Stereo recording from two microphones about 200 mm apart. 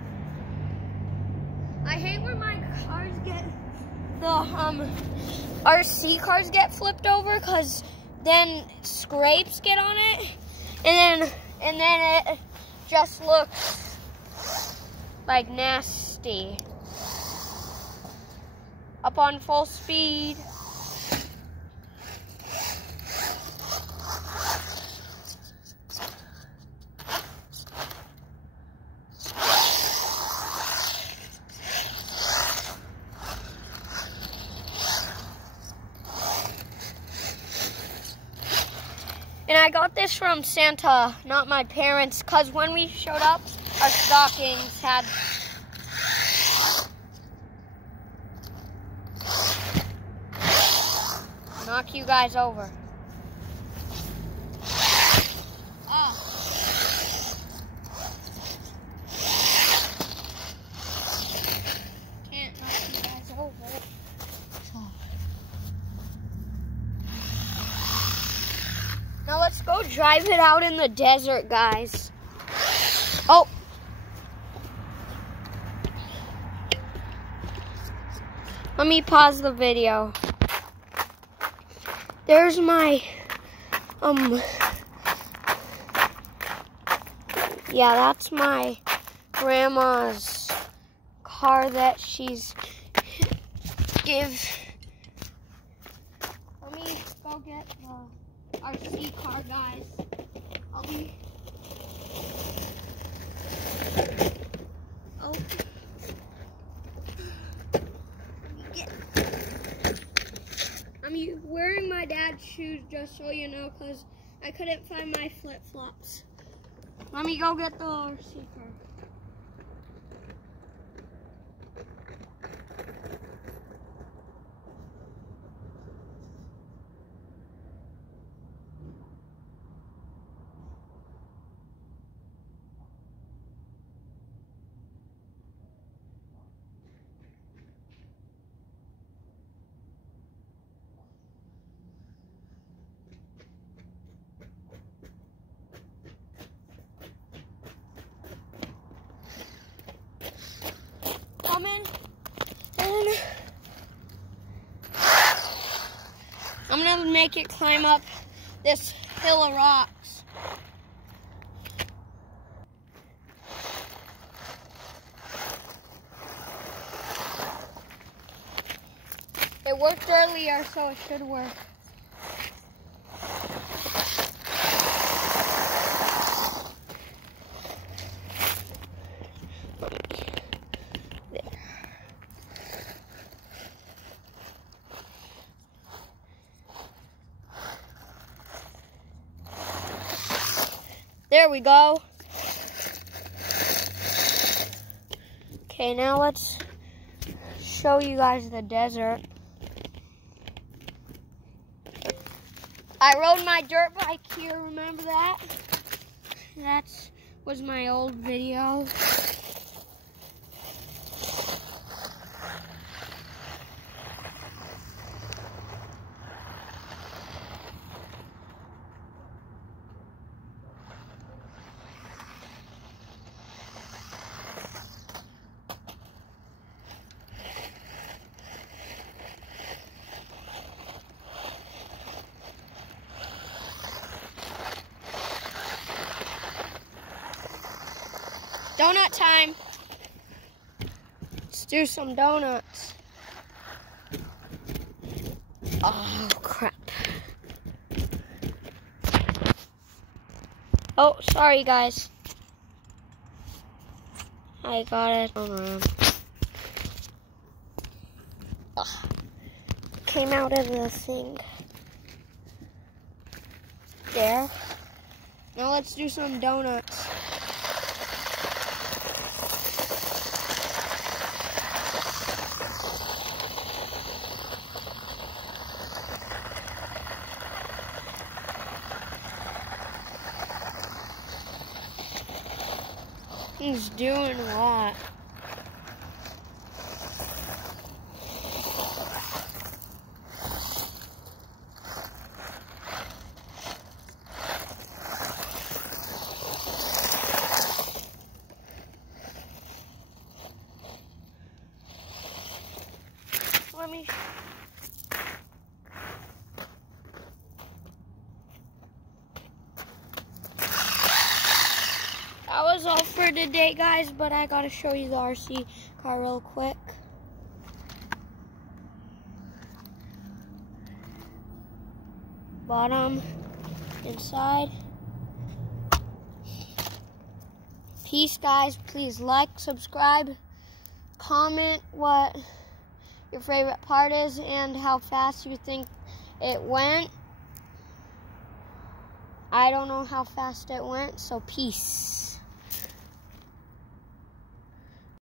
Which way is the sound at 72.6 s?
30° right (ahead or behind).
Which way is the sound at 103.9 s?
40° left (ahead or behind).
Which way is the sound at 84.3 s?
20° right (ahead or behind).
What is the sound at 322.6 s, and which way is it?
Speech, 35° left (ahead or behind).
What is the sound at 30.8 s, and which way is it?
Zipper, 30° left (ahead or behind).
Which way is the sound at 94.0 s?
Centre (ahead or behind).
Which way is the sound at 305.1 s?
10° left (ahead or behind).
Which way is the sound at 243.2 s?
5° left (ahead or behind).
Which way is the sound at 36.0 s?
30° right (ahead or behind).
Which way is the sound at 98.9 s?
25° left (ahead or behind).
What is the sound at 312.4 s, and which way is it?
Speech, 25° left (ahead or behind).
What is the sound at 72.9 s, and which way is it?
Zipper, 55° right (ahead or behind).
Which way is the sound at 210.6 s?
30° right (ahead or behind).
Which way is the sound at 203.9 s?
30° right (ahead or behind).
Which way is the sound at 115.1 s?
35° left (ahead or behind).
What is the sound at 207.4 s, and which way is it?
Speech, 50° right (ahead or behind).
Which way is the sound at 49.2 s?
20° left (ahead or behind).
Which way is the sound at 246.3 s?
50° right (ahead or behind).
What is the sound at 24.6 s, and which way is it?
Zipper, 20° left (ahead or behind).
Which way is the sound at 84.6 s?
5° right (ahead or behind).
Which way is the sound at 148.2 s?
20° right (ahead or behind).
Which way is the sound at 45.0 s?
45° left (ahead or behind).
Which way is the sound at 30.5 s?
10° left (ahead or behind).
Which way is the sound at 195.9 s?
10° left (ahead or behind).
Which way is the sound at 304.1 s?
15° right (ahead or behind).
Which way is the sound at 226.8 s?
40° right (ahead or behind).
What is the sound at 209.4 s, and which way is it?
Crushing, 30° right (ahead or behind).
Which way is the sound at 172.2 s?
10° right (ahead or behind).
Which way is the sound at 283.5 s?
35° right (ahead or behind).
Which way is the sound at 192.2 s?
35° left (ahead or behind).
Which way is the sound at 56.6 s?
50° right (ahead or behind).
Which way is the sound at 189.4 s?
10° right (ahead or behind).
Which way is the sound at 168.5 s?
30° right (ahead or behind).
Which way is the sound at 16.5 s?
25° right (ahead or behind).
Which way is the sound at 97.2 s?
35° left (ahead or behind).